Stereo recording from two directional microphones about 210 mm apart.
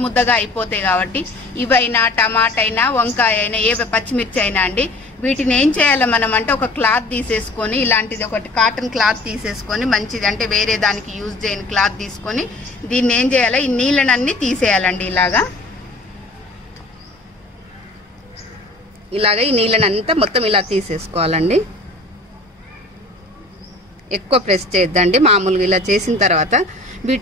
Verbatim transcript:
ముద్దగా అయిపోతాయి కాబట్టి ఇవైనా టమాటా అయినా వంకాయ అయినా ఏ పచ్చిమిర్చి అయినా అండి వీటిని ఏం చేయాలి మనం అంటే ఒక క్లాత్ తీసేసుకొని ఇలాంటిది ఒకటి కాటన్ క్లాత్ తీసేసుకొని మంచిది అంటే వేరే దానికి యూజ్ చేయని క్లాత్ తీసుకొని దీన్ని ఏం చేయాలి ఈ నీళ్ళనన్నీ తీసేయాలండి ఇలాగా ఇలాగా ఈ నీళ్ళనంతా మొత్తం ఇలా తీసేసుకోవాలండి ఎక్కువ ప్రెస్ చేయొద్దండి మామూలుగా ఇలా చేసిన తర్వాత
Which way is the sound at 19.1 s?
25° right (ahead or behind).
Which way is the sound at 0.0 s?
10° left (ahead or behind).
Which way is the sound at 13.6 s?
5° left (ahead or behind).